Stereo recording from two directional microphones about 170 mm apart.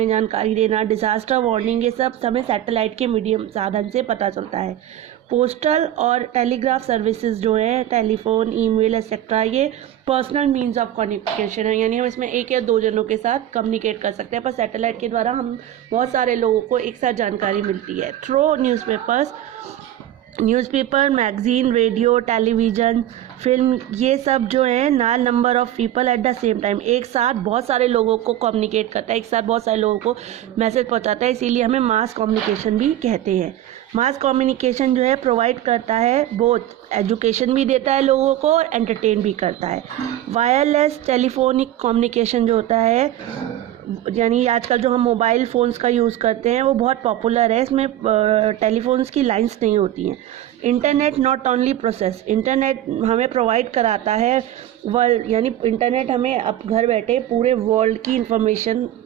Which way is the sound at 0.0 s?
40° right (ahead or behind).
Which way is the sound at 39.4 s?
40° right (ahead or behind).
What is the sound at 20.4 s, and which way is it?
Speech, 45° right (ahead or behind).